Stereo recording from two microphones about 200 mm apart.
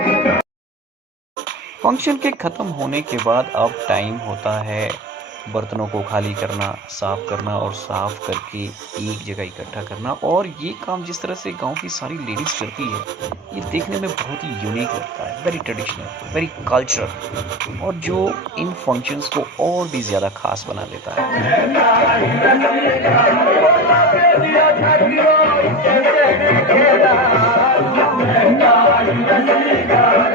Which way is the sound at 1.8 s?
10° right (ahead or behind).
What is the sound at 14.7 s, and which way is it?
Speech, 40° right (ahead or behind).